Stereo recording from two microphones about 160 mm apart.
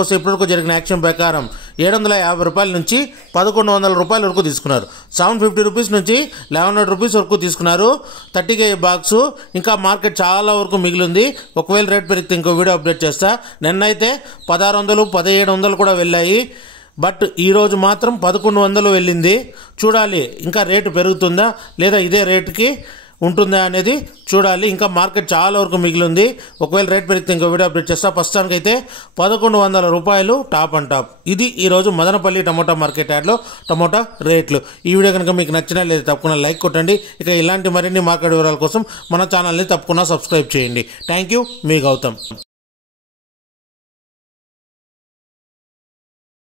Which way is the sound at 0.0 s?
30° left (ahead or behind).